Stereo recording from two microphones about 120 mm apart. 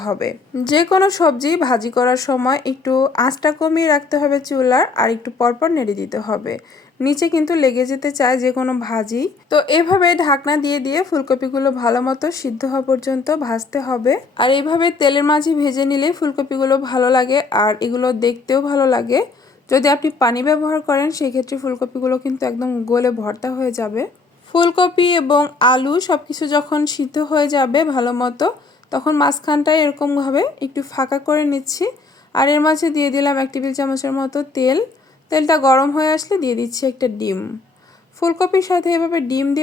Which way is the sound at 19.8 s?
30° left (ahead or behind).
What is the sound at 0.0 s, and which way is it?
Speech, 30° left (ahead or behind).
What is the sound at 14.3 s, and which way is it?
Speech, 45° left (ahead or behind).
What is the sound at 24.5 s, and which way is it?
A woman's voice, 40° left (ahead or behind).